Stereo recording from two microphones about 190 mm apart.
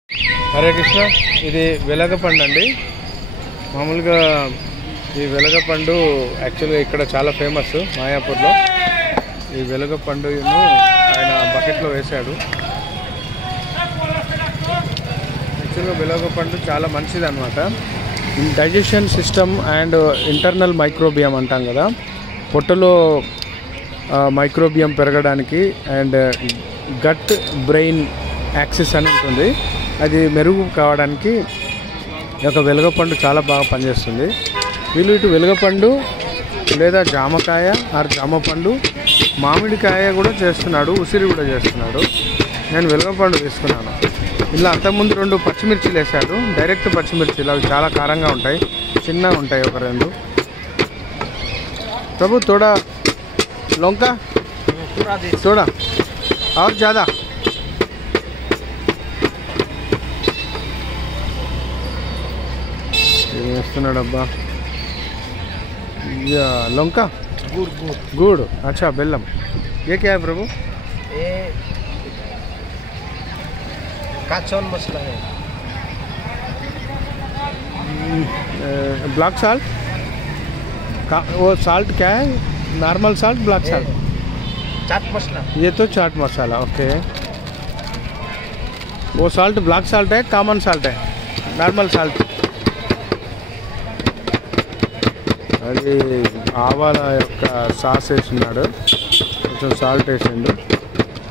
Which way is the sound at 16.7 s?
Centre (ahead or behind).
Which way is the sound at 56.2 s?
15° left (ahead or behind).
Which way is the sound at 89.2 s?
30° left (ahead or behind).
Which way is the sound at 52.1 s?
20° left (ahead or behind).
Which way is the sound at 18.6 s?
25° left (ahead or behind).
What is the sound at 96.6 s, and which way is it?
Speech, 30° left (ahead or behind).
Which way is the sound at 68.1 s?
30° left (ahead or behind).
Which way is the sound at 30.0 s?
20° left (ahead or behind).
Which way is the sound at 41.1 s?
10° left (ahead or behind).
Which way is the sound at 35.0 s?
30° left (ahead or behind).